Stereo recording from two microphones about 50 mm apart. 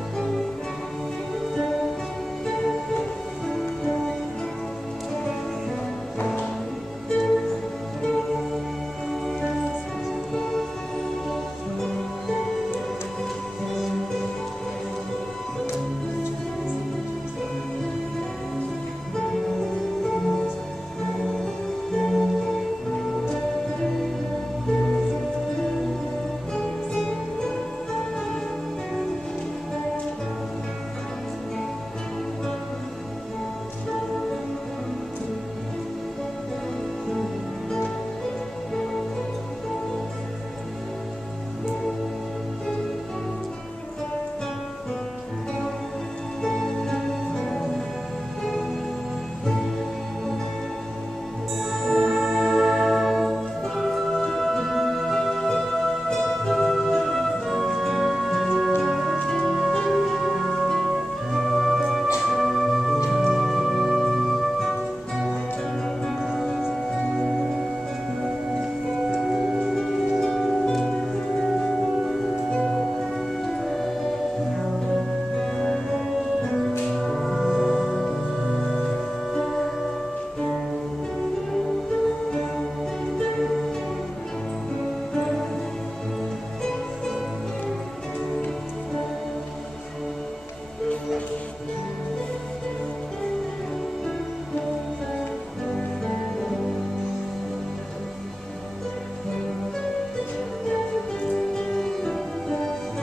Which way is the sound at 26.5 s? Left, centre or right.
Centre.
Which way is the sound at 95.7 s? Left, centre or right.
Centre.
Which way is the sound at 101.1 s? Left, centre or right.
Centre.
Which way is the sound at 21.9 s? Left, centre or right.
Centre.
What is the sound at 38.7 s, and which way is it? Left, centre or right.
Music, centre.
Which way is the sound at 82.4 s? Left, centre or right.
Centre.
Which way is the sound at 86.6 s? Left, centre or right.
Centre.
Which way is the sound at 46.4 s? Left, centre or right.
Centre.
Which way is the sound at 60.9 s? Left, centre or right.
Centre.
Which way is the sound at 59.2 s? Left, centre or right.
Centre.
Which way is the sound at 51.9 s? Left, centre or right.
Centre.